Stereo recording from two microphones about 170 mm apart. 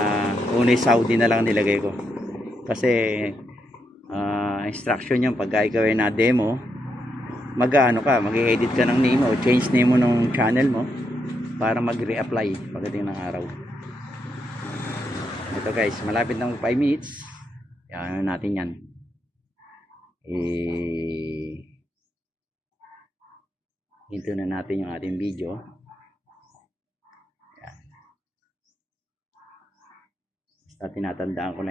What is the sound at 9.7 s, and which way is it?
Speech, 15° right (ahead or behind).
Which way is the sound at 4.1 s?
Centre (ahead or behind).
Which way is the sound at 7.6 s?
10° right (ahead or behind).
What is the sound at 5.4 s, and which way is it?
Speech, centre (ahead or behind).